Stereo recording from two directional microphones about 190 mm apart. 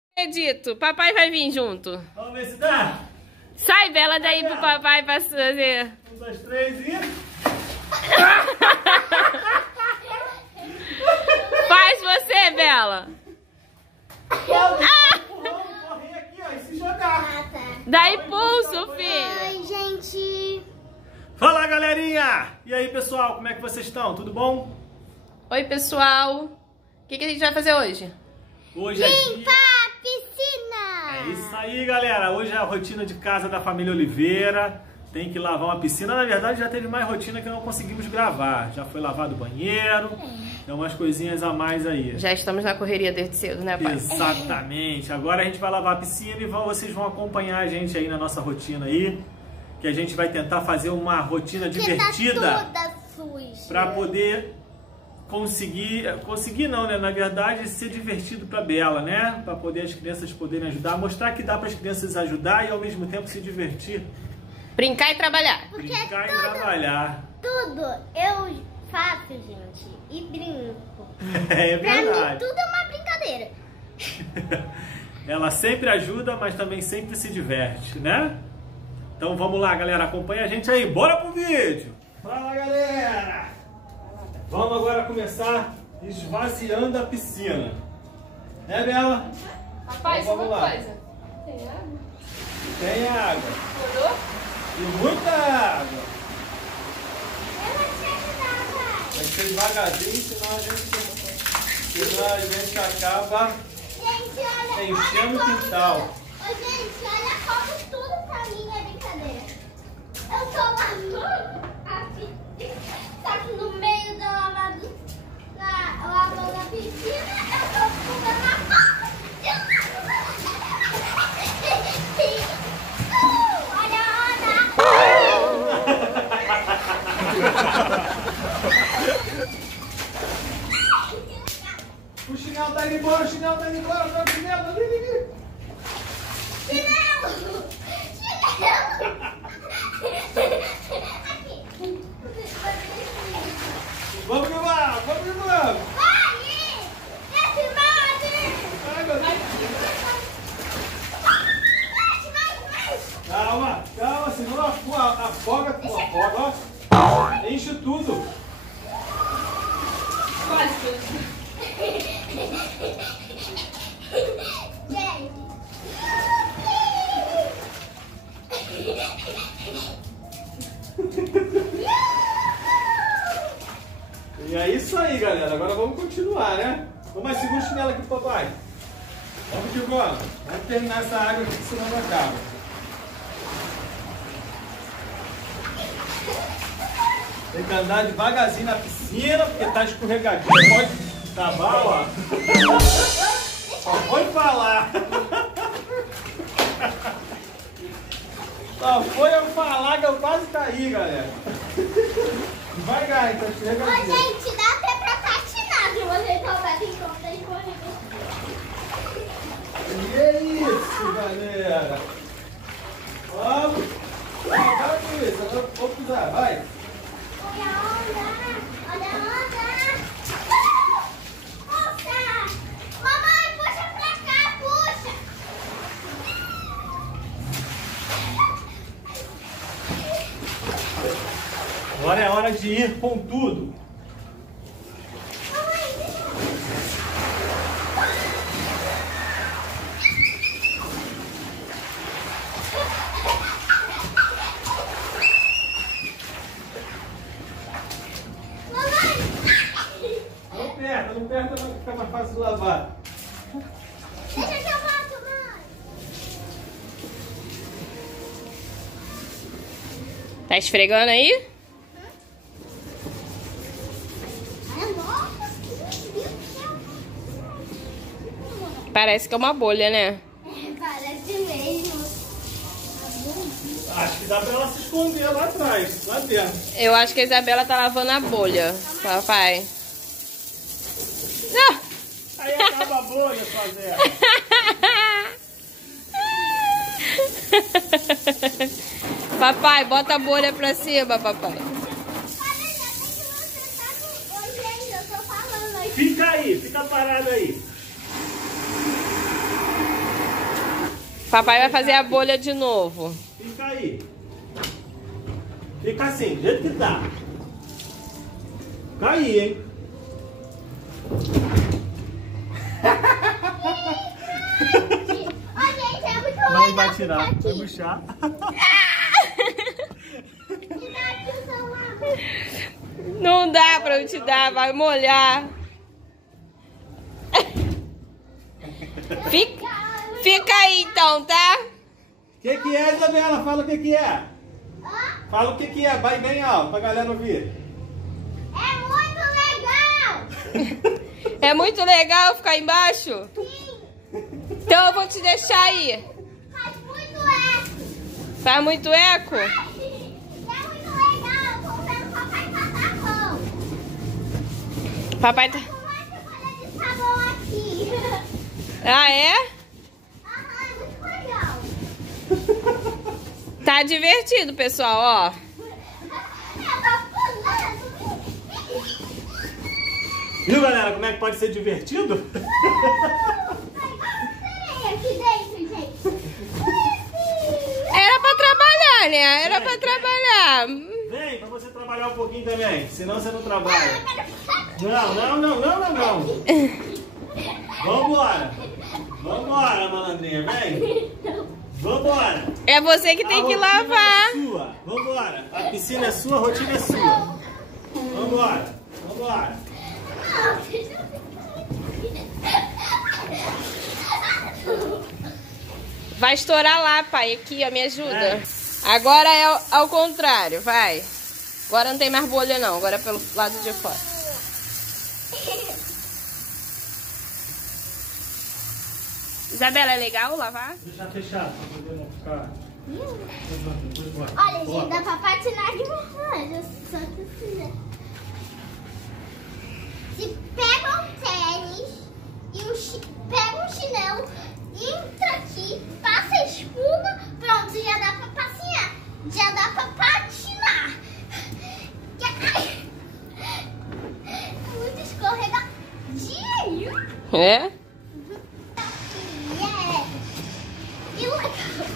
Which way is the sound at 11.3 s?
5° right (ahead or behind).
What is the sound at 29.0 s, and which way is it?
Child singing, 25° right (ahead or behind).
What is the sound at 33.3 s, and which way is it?
A man's voice, 10° left (ahead or behind).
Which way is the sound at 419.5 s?
10° left (ahead or behind).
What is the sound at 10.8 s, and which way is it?
Chuckle, 10° right (ahead or behind).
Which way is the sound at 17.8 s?
10° right (ahead or behind).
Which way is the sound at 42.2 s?
5° right (ahead or behind).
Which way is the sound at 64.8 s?
5° right (ahead or behind).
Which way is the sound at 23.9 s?
5° left (ahead or behind).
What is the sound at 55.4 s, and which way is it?
Speech, 10° left (ahead or behind).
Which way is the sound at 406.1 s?
5° left (ahead or behind).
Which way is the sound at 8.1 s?
10° right (ahead or behind).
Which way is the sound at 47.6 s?
15° left (ahead or behind).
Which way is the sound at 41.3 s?
10° left (ahead or behind).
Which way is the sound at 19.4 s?
15° right (ahead or behind).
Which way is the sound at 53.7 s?
15° left (ahead or behind).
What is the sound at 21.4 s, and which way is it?
A man's voice, centre (ahead or behind).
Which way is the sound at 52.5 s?
20° right (ahead or behind).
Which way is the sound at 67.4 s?
10° right (ahead or behind).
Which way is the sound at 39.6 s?
10° left (ahead or behind).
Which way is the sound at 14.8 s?
10° right (ahead or behind).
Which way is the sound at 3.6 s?
10° right (ahead or behind).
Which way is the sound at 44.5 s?
15° left (ahead or behind).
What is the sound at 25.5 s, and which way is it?
A woman's voice, centre (ahead or behind).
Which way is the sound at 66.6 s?
15° left (ahead or behind).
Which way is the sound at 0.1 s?
Centre (ahead or behind).